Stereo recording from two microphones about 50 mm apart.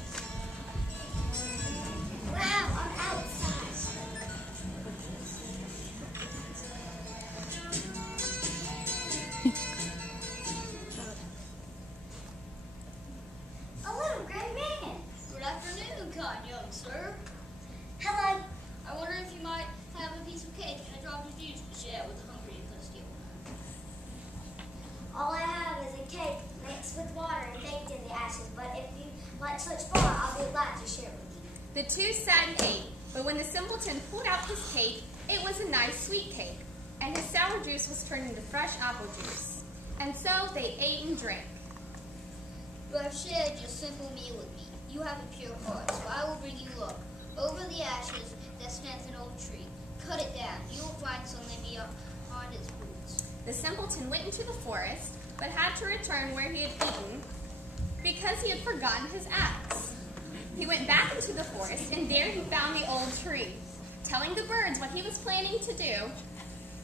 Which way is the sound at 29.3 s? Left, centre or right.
Centre.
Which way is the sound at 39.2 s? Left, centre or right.
Right.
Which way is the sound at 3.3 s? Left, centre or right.
Centre.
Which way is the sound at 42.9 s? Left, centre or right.
Centre.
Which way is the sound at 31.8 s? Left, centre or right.
Right.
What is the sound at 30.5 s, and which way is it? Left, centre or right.
A woman's voice, centre.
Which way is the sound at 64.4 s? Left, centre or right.
Right.